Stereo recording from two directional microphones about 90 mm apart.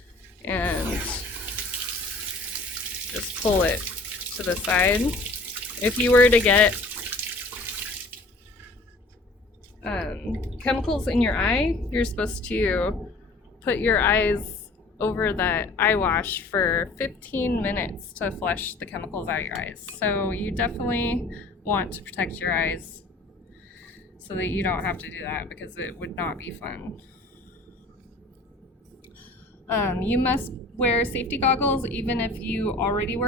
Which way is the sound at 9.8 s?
10° left (ahead or behind).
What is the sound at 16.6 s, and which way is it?
A woman's voice, 25° left (ahead or behind).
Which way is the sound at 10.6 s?
10° left (ahead or behind).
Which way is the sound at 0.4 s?
20° left (ahead or behind).